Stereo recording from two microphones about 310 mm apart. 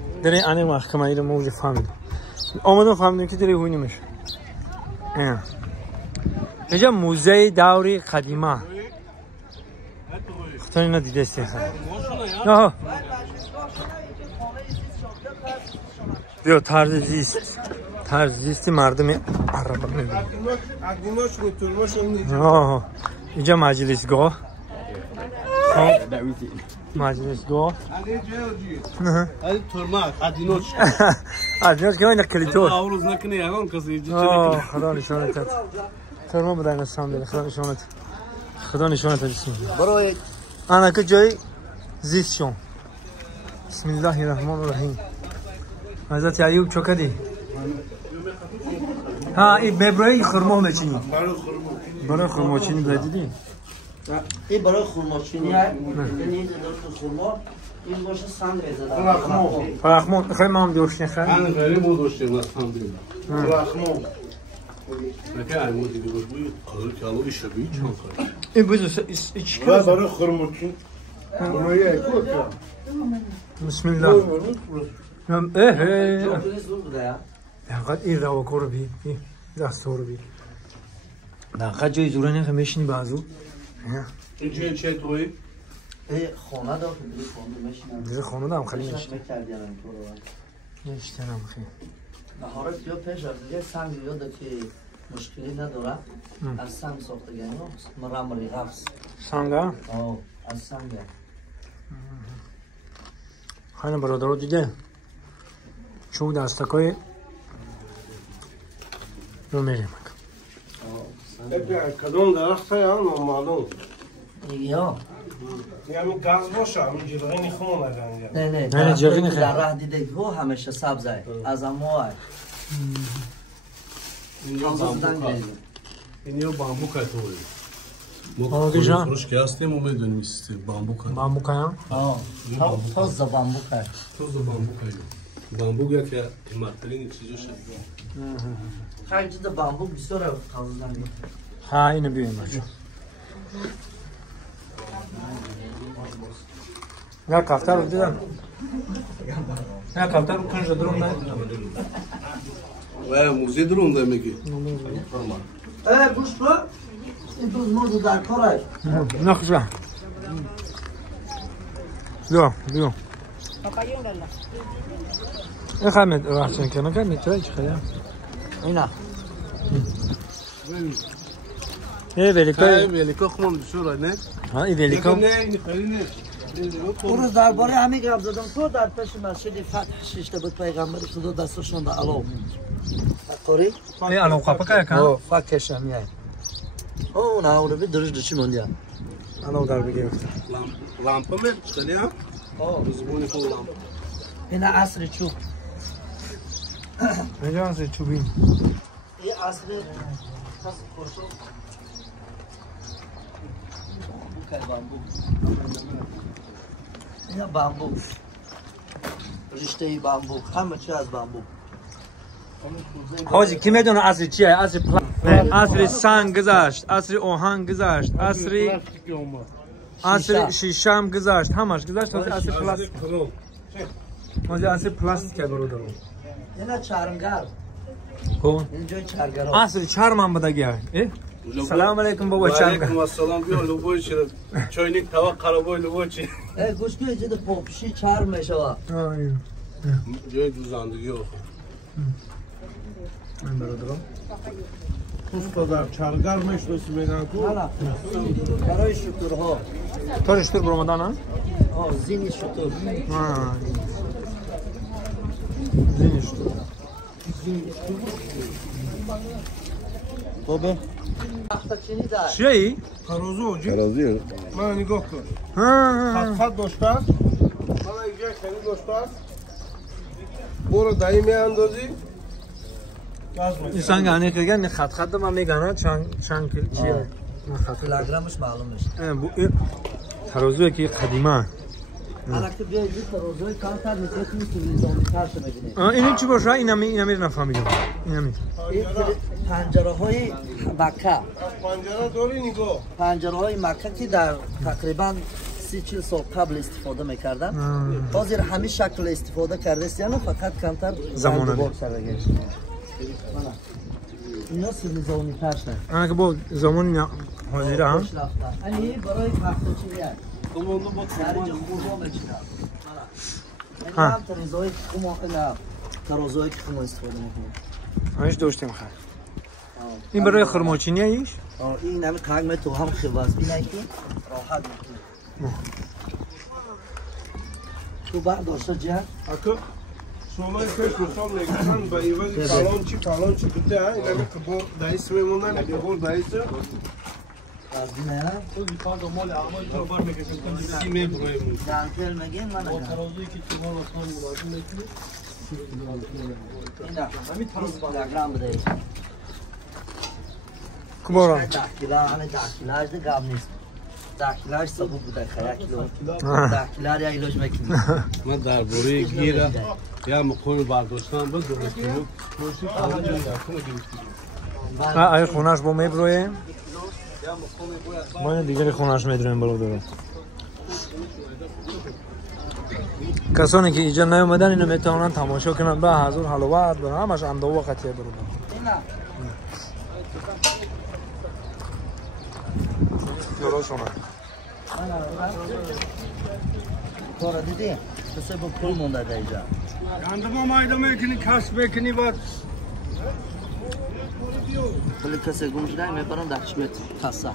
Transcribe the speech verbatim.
داره آن محکمه رو موج فهمید. آمدم فهمیدم که داره هونی میشه. اینجا موزه دوری قدیمه. خطانی ندیده است خیلی. نه. بیا طرز زیست. طرز زیست مردم عرب میبینیم. آه. اینجا مجلسگاه. مجلسگاه. نه. این ترمز ادینوش. ادینوش که این کلیتور. آوروز نکنی اگان کسی. آه خدا نشانت. ترمز بدن نشان بده خدا نشانت. خدا نشانت بسم الله. برای آن که جای زیستشون. بسم الله الرحمن الرحیم. حضرت ایوب چوکدی. ها این برای خرما میچینی. برای خرما چینی بدیدی؟ این برای خرما چینی. یعنی داشت خرما این باشه سند بزنه. فراخمو. فراخمو خیلی ما هم دوشتی خیلی. من خیلی مو دوشتی نه سند. فراخمو. مکه مو دیگه بود. کارو کالو شبیه چون خیلی. این بود ایش کار. برای خرما چین. خرما یه کوک. بسم الله. اه اه. اینقدر این رو کار بی بی دستور بی. اینقدر جای زورانی که میشینی بازو. این جای چه توی؟ ای خانه دار که دیگه خانه میشینم. دیگه خانه دارم خیلی میشینم. میشینم خیلی. نهارت بیا پیش از دیگه سنگ یاده که مشکلی نداره. از سنگ ساخته گنی مرمری حفظ. سنگ ها؟ آه از سنگ. خیلی برادر دیگه. چون دستکای رو میریم. کدوم درخت یا نامعلوم؟ یا یعنی گاز باشه همین جلوی خون نگنجه. نه نه نه جلوی نخون. در راه دیده که همیشه سبزه از اموای. اینجا بامبو اینجا بامبو کاتوری. ما فروش که هستیم و میدونیم است بامبو کات. بامبو کایم؟ آه. توز بامبو کایم. توز بامبو کایم. بامبو که ماترین چیزو شد. خیلی جدا بامبو بسیار تازه. ها اینو بیایم بچه. نه کافتر رو دیدم. نه کافتر رو کنج درون نه. وای موزه درون ده میگی. اه گوش کن. این دوز موزه در کاره. نه خوشم. بیا بیا. این خمید راحتن کنه که میتونه چی خیلی. اینا. ای ولیکا ای ولیکا خون بسیاره نه؟ ها ای ولیکا نه این خیلی نه. اون روز درباره همین گپ زدم تو در پیش مسجد فتح شیشته بود پیغمبر خدا دستشون به علاو. فقری؟ ای علاو قپا که؟ او فکش هم یای. او نه اون رو درش دچی موندیا. علاو در بگیر. لامپ لامپ می‌چنی ها؟ آه زبونی فول لامپ. اینا عصر چوب. اینجا عصر چوبی. این عصر خاص خورشو. بامبو. اینا بامبو. رشته بامبو همه چی از بامبو. حاجی کی میدونه اصل چیه؟ اصل پلان اصل سنگ گذاشت، اصل آهن گذاشت، اصل اصل شیشم گذاشت، همش گذاشت. اصل پلاستیک. حاجی اصل پلاستیکه برادر. اینا چرمگر. کون؟ اینجا چرمگر. اصل چرمم بده گه. سلام علیکم بابا چرمگر. علیکم السلام بیا لوبوی چرا؟ چاینک توا خرابوی لوبوی چی؟ ای گوش کن اینجا پاپشی چرم میشه وا. آین. جای دوزندگی آخه. من برادرم. Usta da çargar meşresi meydana koy. Hala. Karayı şutur ha. Karayı şutur Ramadan ha? Ha, zini şutur. Ha. Zini şutur. Zini şutur. Baba. Tahtaçini da. Şey? Karozu hoca. Karozu. Bana nigah kır. Ha. Fat fat doştar. Bana yiyecek seni doştar. Bora daimi andozi. İnsan gane kırgen ne kat kat da mı megana çan çan kil çiğ. Kilogrammış malummuş. Evet bu tarozu ki kadima. Alakta bir bir tarozu kantar mesela kimse onu karşıma gidecek. Aa inin çi boşa inami inami nefahmiyorum. İnami. Panjarahay Makka. Panjara doğru nigo. Panjarahay Makka ki dar takriban سی چهل سال قبل استفاده میکردن. حاضر همین شکل استفاده کرده استیانو فقط کمتر زمانه بود سر گشت. اینا سیلیزونی ترشن. آن که با زمان حاضره هم. اینی برای پختچینیه. کمونو با خارج خورما میچینن. ها. هم ترازوی خورما نه. ترازوی که خورما استفاده میکنن. همش داشتیم خیر. این برای خرماچینیه ایش؟ آه این همه کانگ تو هم خواست. این که راحت میکنه. تو بعد داشته جه؟ اکه شما این پیش مثال نگیرن با ایوازی کلان چی کلان چی بوده ها این همه کبور دایست میمونن کبور دایست از نه تو بیکار دنبال اعمال تو بار میکشید سی می بروی مون دانتل میگین من با ترازویی که تو ما واسه مولازم میکنی اینا همین تراز کیلوگرم بده کبورا ده کیلو انا ده کیلوش ده گام نیست ده کیلوش ثابت بوده خیلی کیلو ده کیلو یا ایلوش میکنی من درباره گیره یا مقام برداشتن باز درست کنم کوشش کنم جایی کنم دیگه آ ای خونش با میبرویم ما دیگه خونش میدریم بالا داره کسانی که اینجا نیومدن اینو میتونن تماشا کنن به حضور حلوات به همش عمده وقتیه برودن جلو شما کارا دیدی بسه با پول مونده ده اینجا گندم مایده میکنی کسب بکنی باید پول کسی گمش نمی میکنم دکش بیت خسته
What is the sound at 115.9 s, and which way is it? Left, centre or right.
Speech, left.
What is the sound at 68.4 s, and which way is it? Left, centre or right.
Speech, centre.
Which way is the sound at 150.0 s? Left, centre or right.
Centre.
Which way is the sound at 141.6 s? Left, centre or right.
Centre.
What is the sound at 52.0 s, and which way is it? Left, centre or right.
A man's voice, centre.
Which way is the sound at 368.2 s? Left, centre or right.
Centre.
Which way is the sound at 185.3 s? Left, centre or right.
Centre.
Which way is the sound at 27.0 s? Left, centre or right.
Centre.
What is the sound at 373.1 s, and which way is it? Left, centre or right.
Speech, centre.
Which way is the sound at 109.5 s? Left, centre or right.
Centre.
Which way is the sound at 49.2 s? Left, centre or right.
Centre.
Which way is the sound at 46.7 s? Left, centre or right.
Centre.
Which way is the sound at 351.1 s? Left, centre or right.
Centre.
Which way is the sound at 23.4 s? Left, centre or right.
Centre.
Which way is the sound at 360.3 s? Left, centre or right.
Centre.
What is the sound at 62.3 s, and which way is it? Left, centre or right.
A man's voice, centre.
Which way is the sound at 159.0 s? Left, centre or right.
Centre.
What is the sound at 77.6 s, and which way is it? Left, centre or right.
A man's voice, centre.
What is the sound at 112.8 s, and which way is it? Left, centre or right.
Speech, centre.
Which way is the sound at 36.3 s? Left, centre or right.
Centre.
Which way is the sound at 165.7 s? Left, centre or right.
Centre.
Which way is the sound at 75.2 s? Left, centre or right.
Centre.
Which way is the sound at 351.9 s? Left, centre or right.
Centre.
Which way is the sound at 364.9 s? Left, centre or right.
Centre.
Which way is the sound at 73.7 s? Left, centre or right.
Centre.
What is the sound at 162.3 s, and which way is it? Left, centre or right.
A man's voice, centre.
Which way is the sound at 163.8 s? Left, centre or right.
Left.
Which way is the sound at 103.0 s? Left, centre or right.
Centre.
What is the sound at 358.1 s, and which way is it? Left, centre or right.
Speech, left.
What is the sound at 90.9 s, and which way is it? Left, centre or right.
A man's voice, centre.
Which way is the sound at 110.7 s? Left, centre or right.
Centre.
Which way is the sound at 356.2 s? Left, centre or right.
Centre.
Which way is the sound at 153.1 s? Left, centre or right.
Left.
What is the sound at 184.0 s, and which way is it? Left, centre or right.
Speech, centre.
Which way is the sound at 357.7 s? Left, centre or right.
Centre.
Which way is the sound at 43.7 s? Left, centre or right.
Centre.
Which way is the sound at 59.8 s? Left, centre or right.
Centre.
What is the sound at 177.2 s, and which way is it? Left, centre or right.
A man's voice, centre.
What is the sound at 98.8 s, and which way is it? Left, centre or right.
Speech, centre.